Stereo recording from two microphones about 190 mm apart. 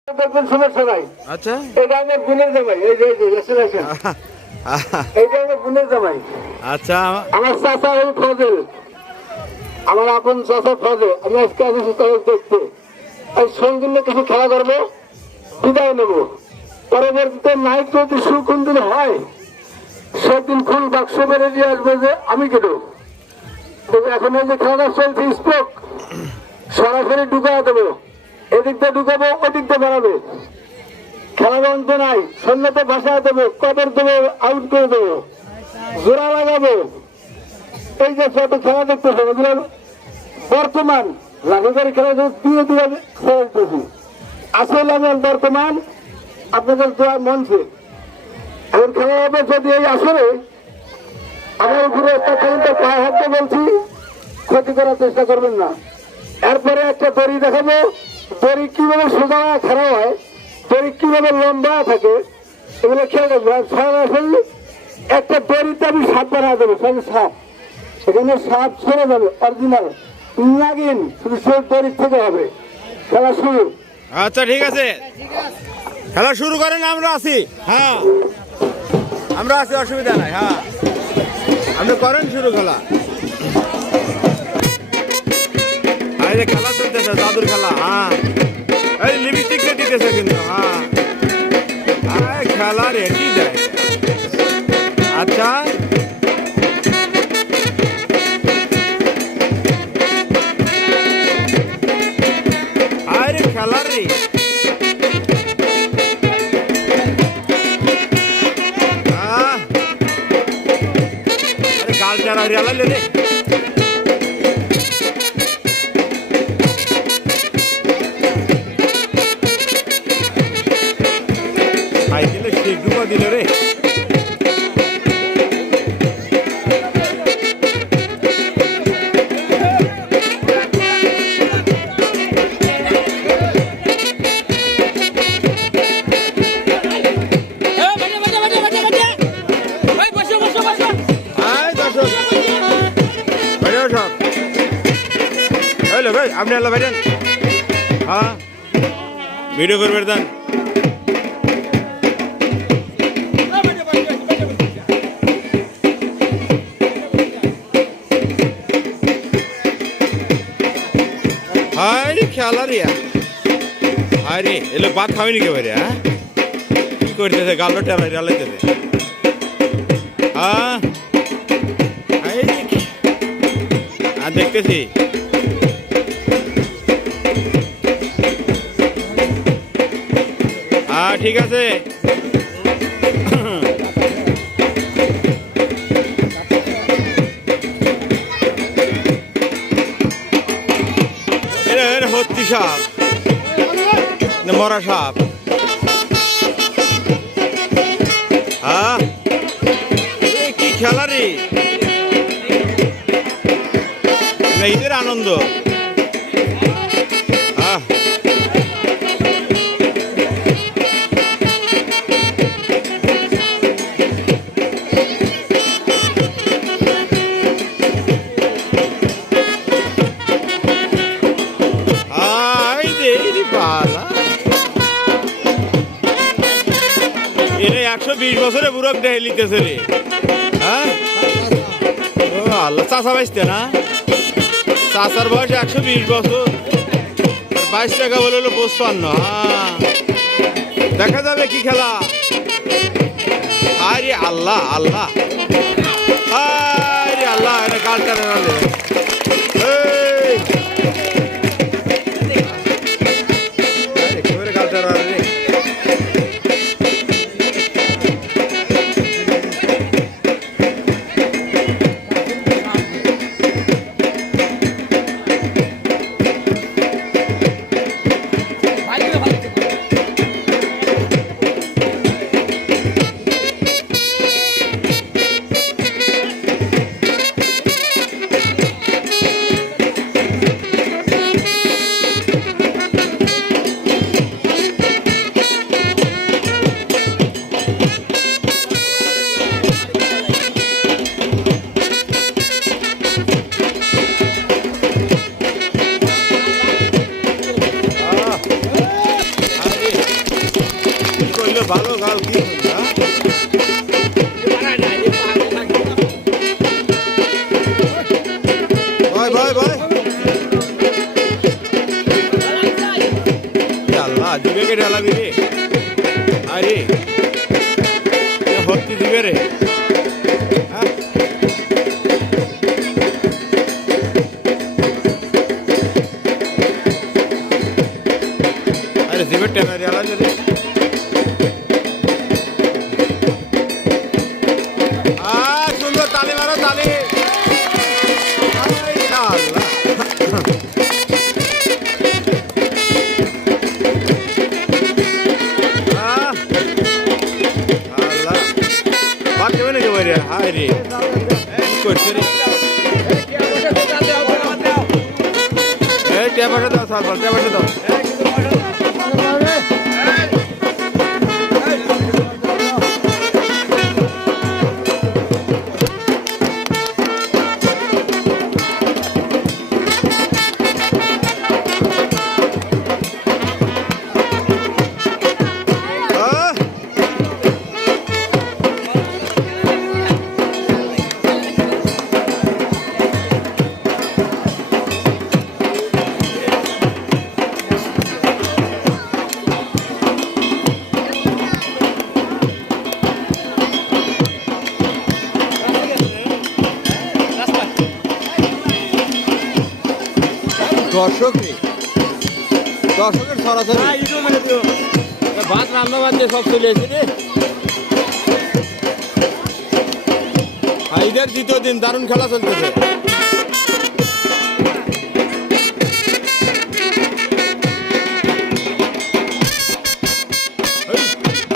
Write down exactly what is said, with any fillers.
দেখবেন সমস্যা নাই। আচ্ছা, এটা আমার বোনের জামাই, এই যে এইটা আমার বোনের জামাই। আচ্ছা, আমার চাচা হল ফজল, আমার আপন চাচা ফজল। আমি আজকে আসছি দেখতে, সঙ্গীন্য কিছু খেলা করবো, বিদায় নেবো। পরবর্তীতে নাইট যদি সুখুন দিন হয়, সেদিন ফুল বাক্স বেড়ে দিয়ে আসবে যে আমি কেটো। এখন এই যে খেলাটা চলছে স্পোক, সরাসরি ঢুকা দেবো, এদিক দিয়ে ঢুকাবো, ওদিক দিয়ে বাড়াবে। খেলার অন্ত নাই, সন্ন্যতে ভাষা দেবো, কবর দেবো, আউট করে দেবো, জোড়া লাগাবো। এই যে সব খেলা দেখতেছে, বর্তমান লাঠিবাড়ি খেলা দিয়ে দিয়ে খেলতেছি। আসলে আমি বর্তমান আপনাদের দোয়া মঞ্চে এখন খেলা হবে। যদি এই আসলে আমার উপরে পায়ে হাতে বলছি, ক্ষতি করার চেষ্টা করবেন না। এরপরে একটা দড়ি দেখাবো, দড়ি কিভাবে সোজা খেলা হয়, দড়ি কিভাবে লম্বা থাকে, এগুলো খেয়ে দেখবো। সরাসরি একটা দড়িতে আমি সাপ বানা দেবো, সাপ সেখানে সাপ ছেড়ে যাবে, অরিজিনাল নাগিন, শুধু সেই দড়ি থেকে হবে। খেলা শুরু। আচ্ছা, ঠিক আছে, খেলা শুরু করেন। আমরা আছি, হ্যাঁ আমরা আছি, অসুবিধা নাই। হ্যাঁ, আপনি করেন শুরু খেলা। এই খেলা চলতেছে, জাদুর খেলা। হ্যাঁ, এই লিপস্টিক দিতেছে কিন্তু। হ্যাঁ, খেলা রেডি দেয়। আচ্ছা, আরে খেলা রে, গাল চারা রেলালে রে। দিল রে আপনি আল্লাহ ভাইজান। হ্যাঁ, ভিডিও করবেন দেন। হাই খেলা রিয়া, হাই রে এলে ভাত খাওয়াই নি কে ভাই? হ্যাঁ, কি করতেছে? গাল টেলা রেলাইতেছে। হ্যাঁ, দেখতেছি। হ্যাঁ, ঠিক আছে। হত্তি সাপ, মরা সাপ। হ্যাঁ, কি খেলা রে, ঈদের আনন্দ। হ্যাঁ, একশো বিশ বছরে বুড়ক দেখে লিখতেছে রে। হ্যাঁ ও আল্লাহ, চাষা বাইসতে না, চাষার বয়স একশো বিশ বছর, বাইশ টাকা বলে হলো পঁচপান্ন। হ্যাঁ দেখা যাবে কি খেলা। আরে আল্লাহ আল্লাহ, আরে আল্লাহ, এটা গালটা নালে ভালো গাল কি ভাই ভাই ভাই আল্লাহ দিবে কে ঢালাবি রে। আরে হত্যি দিবে রে। আরে দিবে টেনা রে আলাদা রে। হায় রে করছে রে, ট্যাপাটা দাও সারবার, ট্যাপাটা দাও। দর্শক দর্শকের সরাসরি ভাত রান্না বাদ দিয়ে সব চলে এসেছে রে। ঈদের দ্বিতীয় দিন দারুণ খেলা চলতেছে।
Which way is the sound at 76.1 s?
15° right (ahead or behind).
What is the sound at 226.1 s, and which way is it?
Music, 10° right (ahead or behind).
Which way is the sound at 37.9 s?
40° right (ahead or behind).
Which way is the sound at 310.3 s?
50° right (ahead or behind).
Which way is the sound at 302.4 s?
50° right (ahead or behind).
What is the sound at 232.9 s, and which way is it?
Speech, 10° left (ahead or behind).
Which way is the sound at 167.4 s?
Centre (ahead or behind).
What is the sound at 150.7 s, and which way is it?
Music, 50° right (ahead or behind).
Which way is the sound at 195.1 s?
35° right (ahead or behind).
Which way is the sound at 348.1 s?
60° right (ahead or behind).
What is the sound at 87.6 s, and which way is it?
Music, 10° left (ahead or behind).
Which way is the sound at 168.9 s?
50° right (ahead or behind).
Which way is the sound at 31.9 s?
35° right (ahead or behind).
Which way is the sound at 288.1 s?
60° right (ahead or behind).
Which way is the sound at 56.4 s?
15° right (ahead or behind).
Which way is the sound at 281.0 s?
55° right (ahead or behind).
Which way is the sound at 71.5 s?
20° right (ahead or behind).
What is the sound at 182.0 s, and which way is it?
Cowbell, 65° right (ahead or behind).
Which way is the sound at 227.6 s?
5° left (ahead or behind).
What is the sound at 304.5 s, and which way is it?
Music, 50° right (ahead or behind).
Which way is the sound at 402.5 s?
45° left (ahead or behind).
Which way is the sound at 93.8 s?
60° right (ahead or behind).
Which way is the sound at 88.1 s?
55° right (ahead or behind).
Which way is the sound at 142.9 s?
50° right (ahead or behind).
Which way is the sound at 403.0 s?
20° left (ahead or behind).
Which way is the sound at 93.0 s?
60° right (ahead or behind).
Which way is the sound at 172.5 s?
50° right (ahead or behind).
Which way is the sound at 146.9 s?
55° right (ahead or behind).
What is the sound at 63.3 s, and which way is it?
A man's voice, 20° right (ahead or behind).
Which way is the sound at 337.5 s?
50° right (ahead or behind).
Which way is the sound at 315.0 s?
55° right (ahead or behind).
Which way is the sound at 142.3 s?
35° right (ahead or behind).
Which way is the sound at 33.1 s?
35° right (ahead or behind).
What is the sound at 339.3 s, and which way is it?
Music, 50° right (ahead or behind).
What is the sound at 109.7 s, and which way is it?
Music, 55° right (ahead or behind).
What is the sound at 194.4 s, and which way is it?
Speech, 5° left (ahead or behind).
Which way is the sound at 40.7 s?
35° right (ahead or behind).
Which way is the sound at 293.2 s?
45° right (ahead or behind).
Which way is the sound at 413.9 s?
30° right (ahead or behind).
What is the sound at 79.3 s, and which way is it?
Speech, 10° right (ahead or behind).